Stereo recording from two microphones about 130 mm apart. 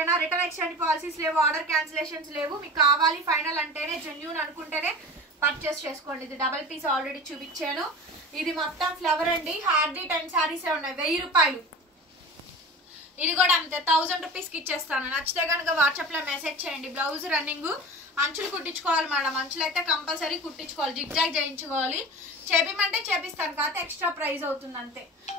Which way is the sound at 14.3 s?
10° right (ahead or behind).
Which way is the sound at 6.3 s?
20° right (ahead or behind).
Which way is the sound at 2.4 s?
25° right (ahead or behind).